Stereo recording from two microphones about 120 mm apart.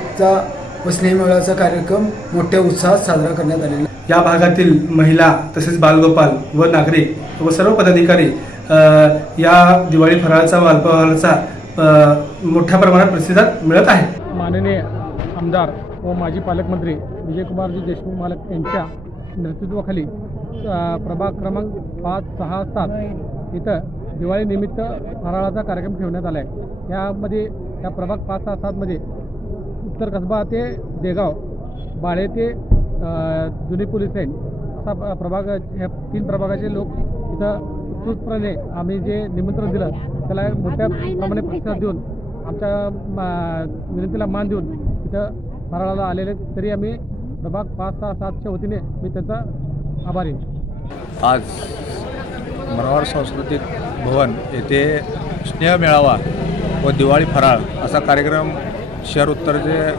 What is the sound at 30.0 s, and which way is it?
Speech, 30° left (ahead or behind).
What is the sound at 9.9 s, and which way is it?
A man's voice, 10° left (ahead or behind).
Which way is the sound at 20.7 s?
25° left (ahead or behind).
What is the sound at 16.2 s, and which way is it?
Speech, 25° left (ahead or behind).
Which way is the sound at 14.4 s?
30° left (ahead or behind).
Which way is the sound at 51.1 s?
55° left (ahead or behind).